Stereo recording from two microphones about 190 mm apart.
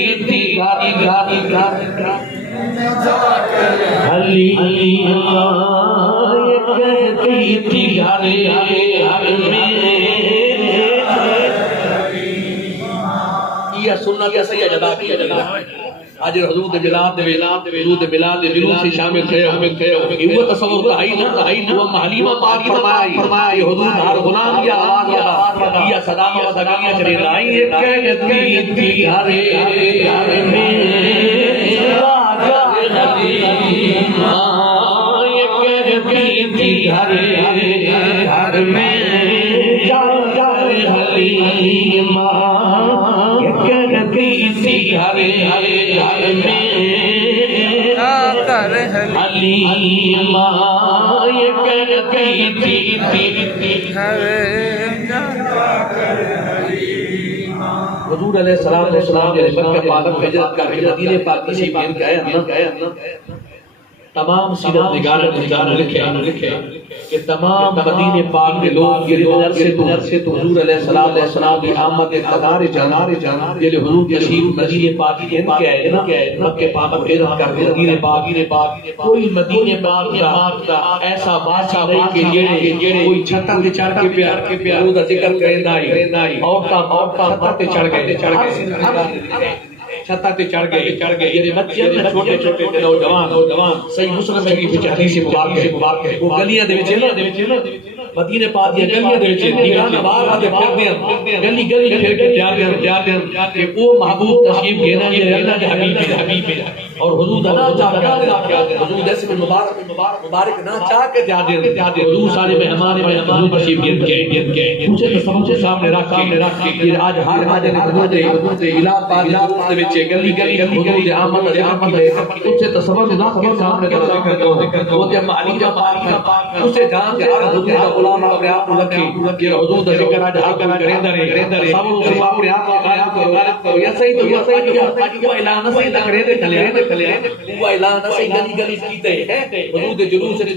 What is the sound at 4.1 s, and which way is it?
A man's voice, 35° left (ahead or behind).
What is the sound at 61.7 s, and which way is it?
Mantra, 35° left (ahead or behind).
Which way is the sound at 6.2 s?
35° left (ahead or behind).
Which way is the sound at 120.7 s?
35° left (ahead or behind).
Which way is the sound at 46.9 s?
35° left (ahead or behind).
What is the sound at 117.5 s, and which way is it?
A man's voice, 40° left (ahead or behind).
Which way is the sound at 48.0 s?
5° right (ahead or behind).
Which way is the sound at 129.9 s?
40° left (ahead or behind).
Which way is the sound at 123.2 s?
35° left (ahead or behind).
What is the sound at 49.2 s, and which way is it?
Mantra, 35° left (ahead or behind).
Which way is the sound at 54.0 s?
5° right (ahead or behind).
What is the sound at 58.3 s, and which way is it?
Mantra, 40° left (ahead or behind).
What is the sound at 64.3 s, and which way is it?
Mantra, 35° left (ahead or behind).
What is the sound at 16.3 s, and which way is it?
A man's voice, 40° left (ahead or behind).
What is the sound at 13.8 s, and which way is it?
A man's voice, 35° left (ahead or behind).